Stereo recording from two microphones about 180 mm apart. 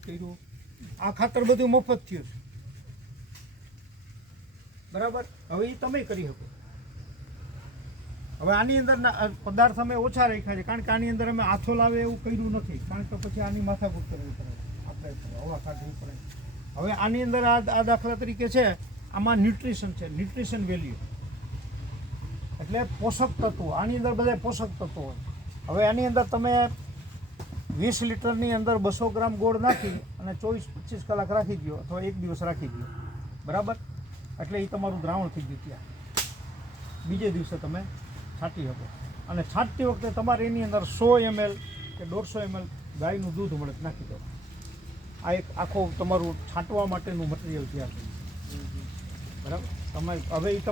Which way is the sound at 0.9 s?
70° right (ahead or behind).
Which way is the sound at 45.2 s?
15° right (ahead or behind).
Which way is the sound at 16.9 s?
40° right (ahead or behind).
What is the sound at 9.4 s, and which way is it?
Speech, 45° right (ahead or behind).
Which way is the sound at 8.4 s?
70° right (ahead or behind).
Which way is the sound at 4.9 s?
80° right.